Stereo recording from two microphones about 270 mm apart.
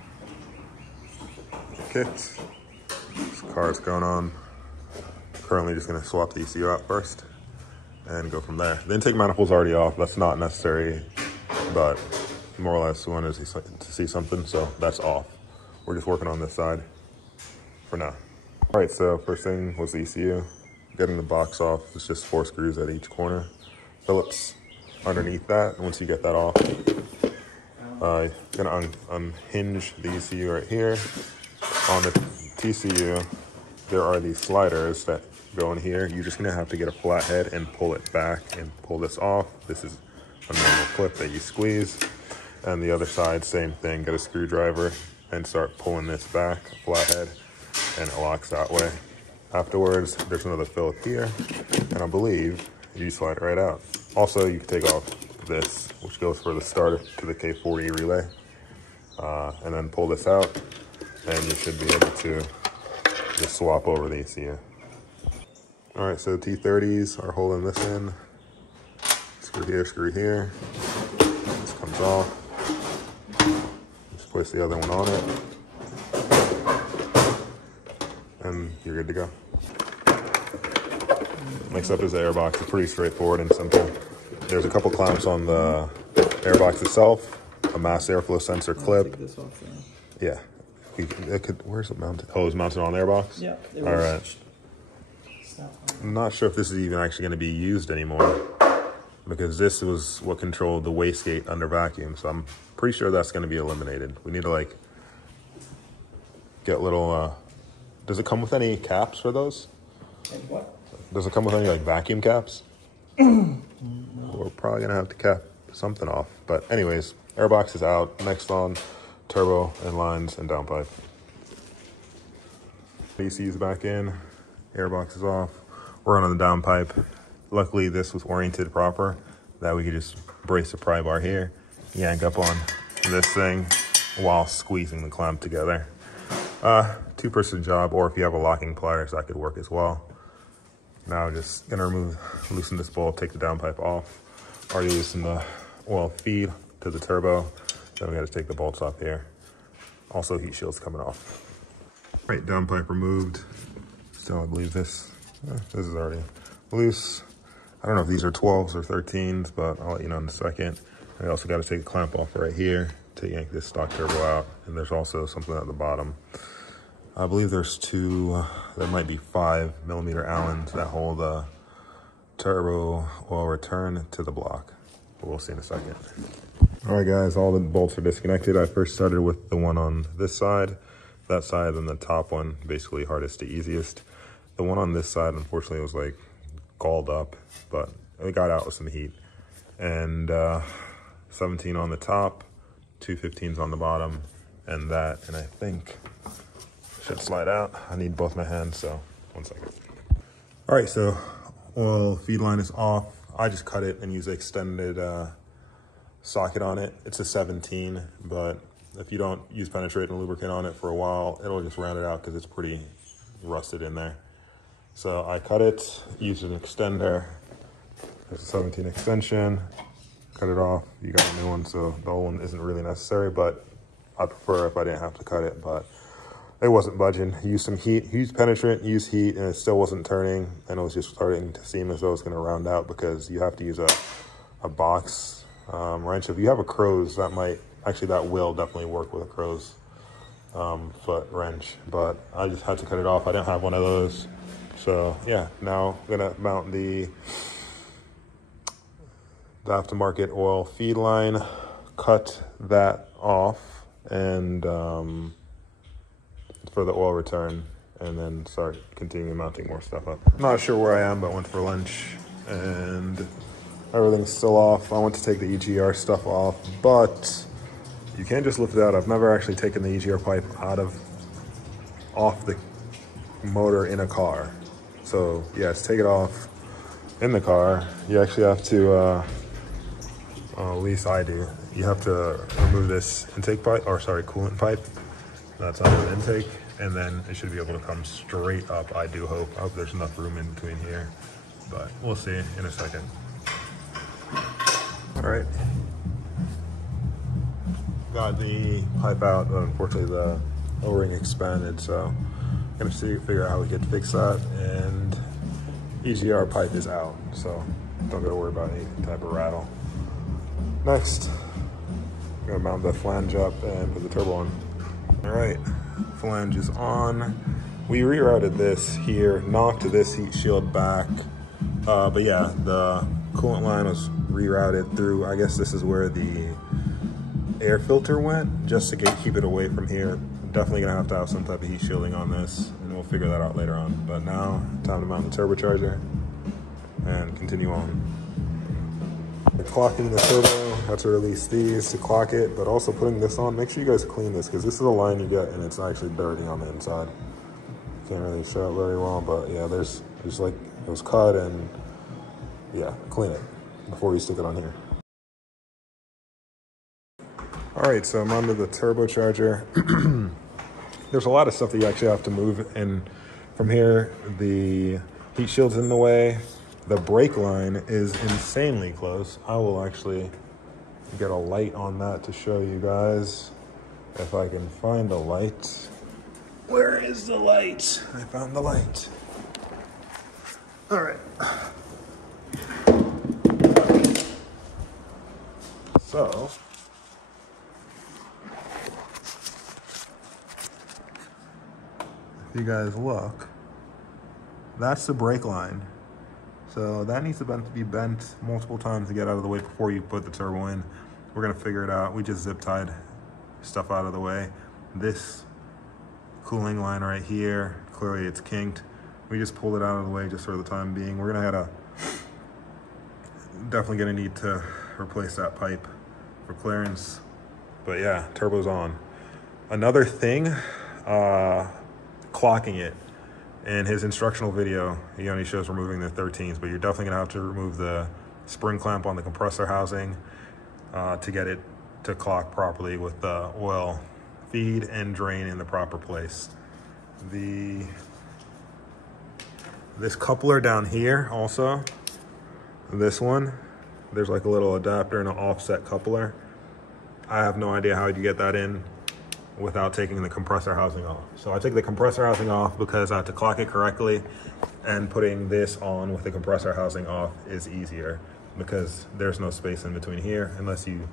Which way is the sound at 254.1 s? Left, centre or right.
Centre.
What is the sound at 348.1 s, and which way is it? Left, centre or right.
Speech, centre.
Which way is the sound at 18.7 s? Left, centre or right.
Centre.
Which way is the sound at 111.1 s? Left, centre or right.
Centre.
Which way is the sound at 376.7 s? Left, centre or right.
Centre.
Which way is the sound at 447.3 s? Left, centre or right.
Centre.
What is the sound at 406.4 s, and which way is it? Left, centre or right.
Speech, centre.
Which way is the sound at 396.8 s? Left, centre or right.
Centre.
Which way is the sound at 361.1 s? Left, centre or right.
Centre.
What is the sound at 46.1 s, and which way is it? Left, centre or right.
Speech, centre.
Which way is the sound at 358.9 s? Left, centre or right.
Left.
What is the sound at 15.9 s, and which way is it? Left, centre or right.
Speech, centre.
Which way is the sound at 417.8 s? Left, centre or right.
Centre.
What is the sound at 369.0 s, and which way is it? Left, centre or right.
Speech, centre.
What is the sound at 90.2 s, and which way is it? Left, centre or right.
Speech, centre.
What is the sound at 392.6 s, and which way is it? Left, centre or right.
Speech, centre.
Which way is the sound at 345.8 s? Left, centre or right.
Centre.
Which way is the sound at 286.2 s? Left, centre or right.
Centre.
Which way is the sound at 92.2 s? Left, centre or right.
Centre.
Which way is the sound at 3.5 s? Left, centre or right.
Centre.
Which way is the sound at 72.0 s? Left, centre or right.
Centre.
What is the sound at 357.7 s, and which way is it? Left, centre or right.
Speech, centre.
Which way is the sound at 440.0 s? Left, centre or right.
Centre.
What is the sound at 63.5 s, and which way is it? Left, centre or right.
Speech, centre.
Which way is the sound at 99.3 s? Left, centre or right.
Centre.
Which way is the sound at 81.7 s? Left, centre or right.
Centre.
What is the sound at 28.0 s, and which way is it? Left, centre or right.
Speech, centre.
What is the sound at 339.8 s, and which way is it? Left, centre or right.
Speech, centre.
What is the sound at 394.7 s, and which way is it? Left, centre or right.
Speech, centre.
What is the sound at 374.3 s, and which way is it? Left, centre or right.
Speech, centre.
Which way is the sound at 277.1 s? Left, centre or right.
Centre.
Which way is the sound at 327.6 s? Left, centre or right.
Centre.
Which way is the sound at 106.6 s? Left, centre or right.
Centre.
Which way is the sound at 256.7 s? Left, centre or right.
Centre.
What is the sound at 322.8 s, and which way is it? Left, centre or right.
Speech, left.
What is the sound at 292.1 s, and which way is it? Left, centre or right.
Speech, centre.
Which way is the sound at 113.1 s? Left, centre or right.
Left.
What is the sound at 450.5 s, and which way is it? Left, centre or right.
Speech, centre.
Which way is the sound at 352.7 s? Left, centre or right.
Centre.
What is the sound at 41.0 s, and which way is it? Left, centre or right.
Speech, centre.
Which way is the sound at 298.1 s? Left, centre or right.
Centre.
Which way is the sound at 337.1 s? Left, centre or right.
Centre.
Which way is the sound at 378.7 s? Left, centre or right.
Centre.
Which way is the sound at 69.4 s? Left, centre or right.
Centre.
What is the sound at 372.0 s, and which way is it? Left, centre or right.
Speech, centre.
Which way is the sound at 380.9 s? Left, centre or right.
Centre.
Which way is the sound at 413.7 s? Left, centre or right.
Centre.